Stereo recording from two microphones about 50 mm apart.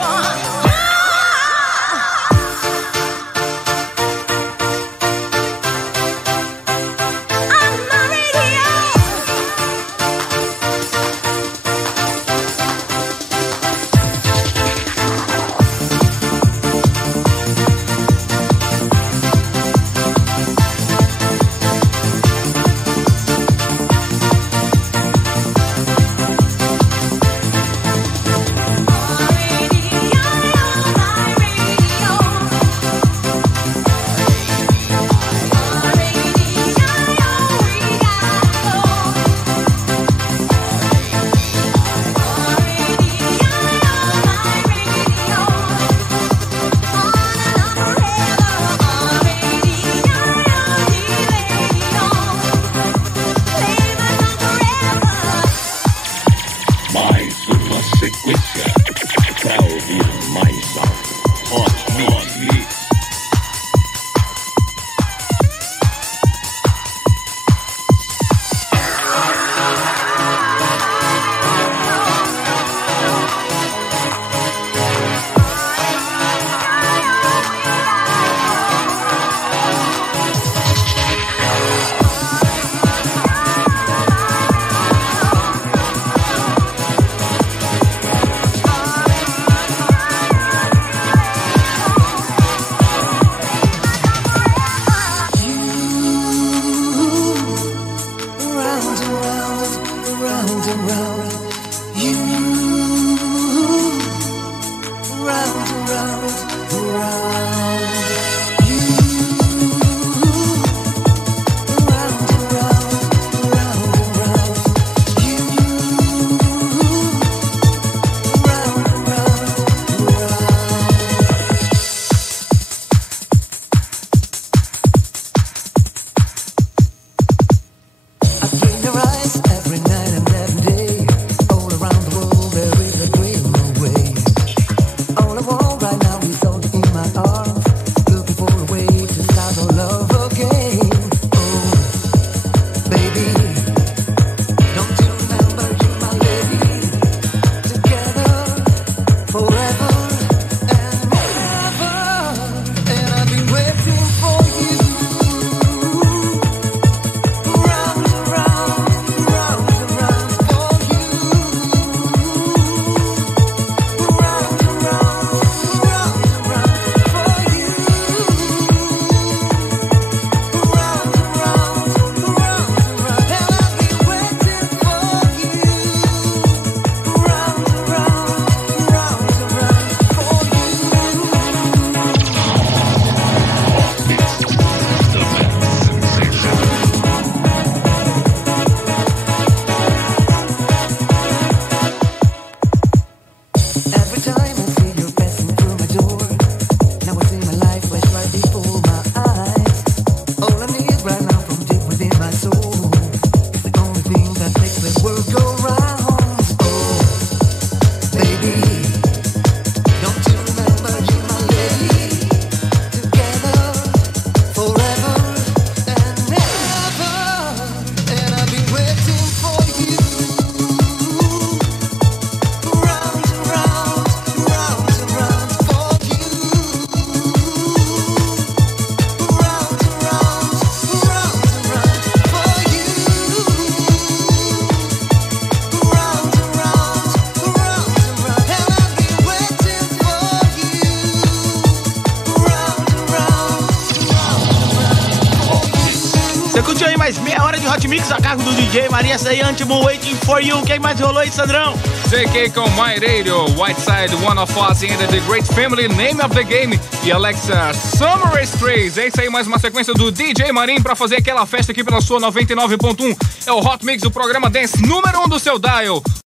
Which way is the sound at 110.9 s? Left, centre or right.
Left.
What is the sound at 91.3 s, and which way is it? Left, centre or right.
Music, centre.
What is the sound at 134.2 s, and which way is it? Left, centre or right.
Music, centre.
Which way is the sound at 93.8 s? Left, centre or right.
Centre.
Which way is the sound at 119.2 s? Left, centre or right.
Centre.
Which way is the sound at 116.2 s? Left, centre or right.
Left.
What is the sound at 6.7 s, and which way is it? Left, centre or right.
Music, left.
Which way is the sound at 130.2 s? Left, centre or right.
Left.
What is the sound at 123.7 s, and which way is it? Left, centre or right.
Music, left.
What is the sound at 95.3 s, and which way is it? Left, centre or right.
Music, left.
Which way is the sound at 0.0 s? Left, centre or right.
Centre.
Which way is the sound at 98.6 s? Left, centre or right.
Centre.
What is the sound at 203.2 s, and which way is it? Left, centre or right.
Music, left.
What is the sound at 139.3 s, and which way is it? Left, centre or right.
Music, left.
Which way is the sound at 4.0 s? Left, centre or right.
Left.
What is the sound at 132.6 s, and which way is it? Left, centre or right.
Music, left.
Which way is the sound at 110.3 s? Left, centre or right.
Centre.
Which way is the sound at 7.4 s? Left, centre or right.
Left.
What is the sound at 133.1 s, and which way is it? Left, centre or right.
Music, left.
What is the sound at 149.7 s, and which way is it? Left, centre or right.
Music, left.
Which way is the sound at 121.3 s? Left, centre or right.
Left.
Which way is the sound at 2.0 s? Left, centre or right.
Centre.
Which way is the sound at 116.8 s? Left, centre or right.
Left.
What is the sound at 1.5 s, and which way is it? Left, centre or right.
Snicker, centre.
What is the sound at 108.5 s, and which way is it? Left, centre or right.
Music, left.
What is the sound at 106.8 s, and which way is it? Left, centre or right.
Music, centre.